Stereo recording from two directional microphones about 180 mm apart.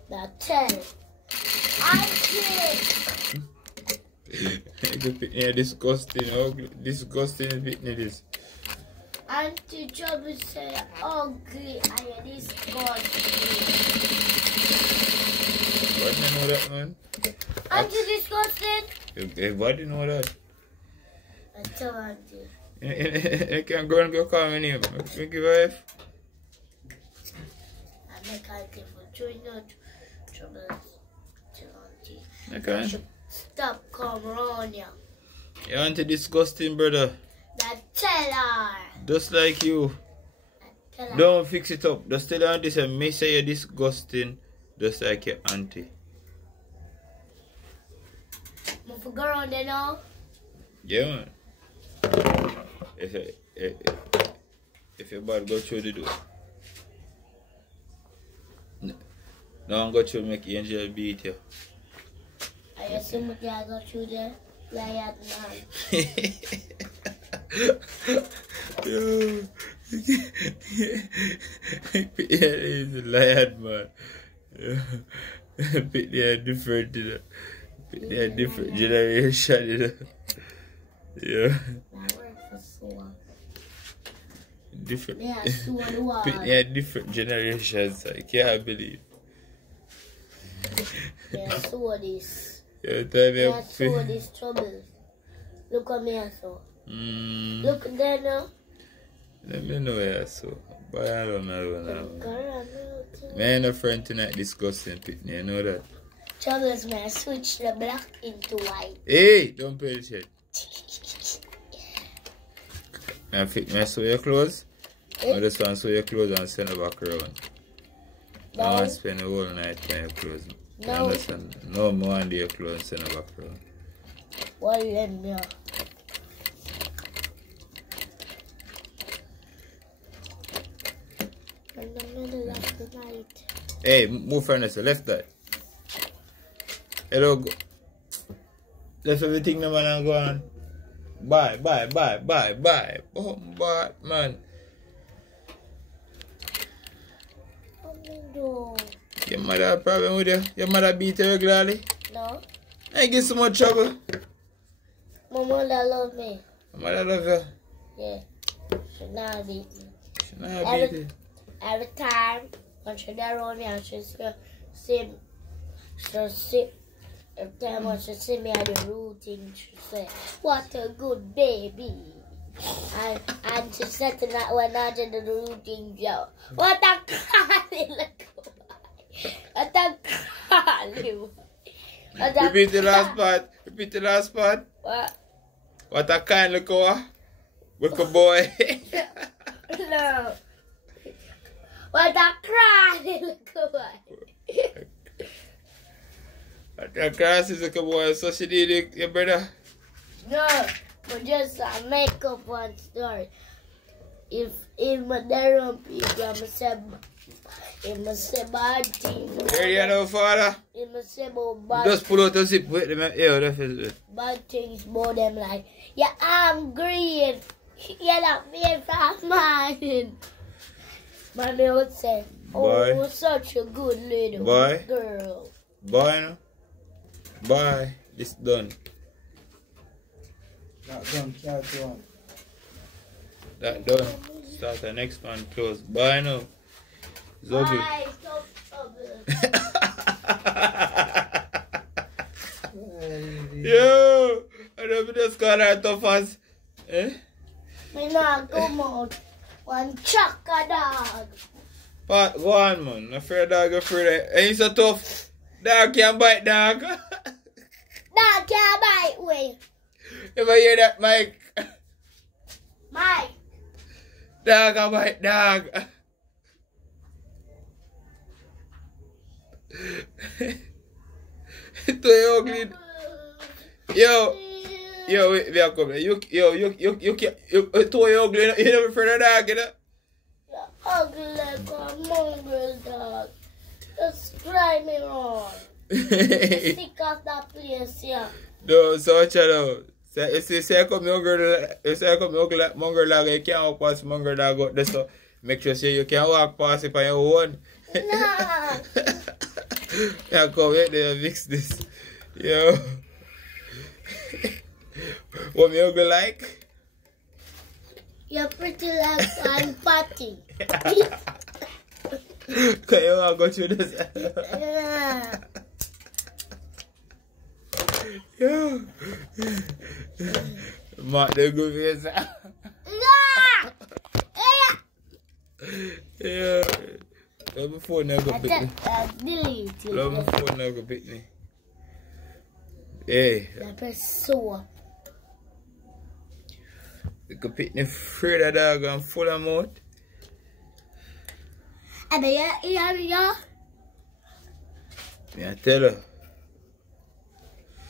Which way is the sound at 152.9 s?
20° right (ahead or behind).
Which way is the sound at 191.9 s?
15° right (ahead or behind).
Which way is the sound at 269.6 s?
5° right (ahead or behind).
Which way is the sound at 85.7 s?
20° right (ahead or behind).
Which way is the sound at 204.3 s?
15° right (ahead or behind).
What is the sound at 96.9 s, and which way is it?
Speech, 20° right (ahead or behind).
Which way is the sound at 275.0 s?
5° right (ahead or behind).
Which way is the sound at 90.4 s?
15° right (ahead or behind).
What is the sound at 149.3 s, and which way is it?
Speech, 20° right (ahead or behind).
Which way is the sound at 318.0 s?
15° right (ahead or behind).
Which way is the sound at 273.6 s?
5° right (ahead or behind).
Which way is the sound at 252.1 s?
10° right (ahead or behind).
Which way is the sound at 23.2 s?
10° right (ahead or behind).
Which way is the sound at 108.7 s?
15° right (ahead or behind).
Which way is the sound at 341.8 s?
10° right (ahead or behind).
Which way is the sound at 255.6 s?
5° right (ahead or behind).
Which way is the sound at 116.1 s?
25° right (ahead or behind).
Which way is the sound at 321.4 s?
25° right (ahead or behind).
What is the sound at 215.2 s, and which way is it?
A woman's voice, 20° right (ahead or behind).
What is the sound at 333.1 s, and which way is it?
Speech, 15° right (ahead or behind).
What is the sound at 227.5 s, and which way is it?
A man's voice, 20° right (ahead or behind).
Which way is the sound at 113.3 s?
20° right (ahead or behind).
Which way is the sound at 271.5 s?
5° right (ahead or behind).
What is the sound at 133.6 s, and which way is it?
Speech, 15° right (ahead or behind).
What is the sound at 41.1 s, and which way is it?
A man's voice, 10° right (ahead or behind).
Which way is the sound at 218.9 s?
10° right (ahead or behind).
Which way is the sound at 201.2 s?
20° right (ahead or behind).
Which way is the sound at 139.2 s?
20° right (ahead or behind).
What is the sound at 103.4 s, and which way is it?
Speech, 20° right (ahead or behind).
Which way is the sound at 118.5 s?
20° right (ahead or behind).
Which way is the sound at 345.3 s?
15° right (ahead or behind).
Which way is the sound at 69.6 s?
15° right (ahead or behind).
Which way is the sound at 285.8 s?
15° right (ahead or behind).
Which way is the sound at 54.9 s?
5° right (ahead or behind).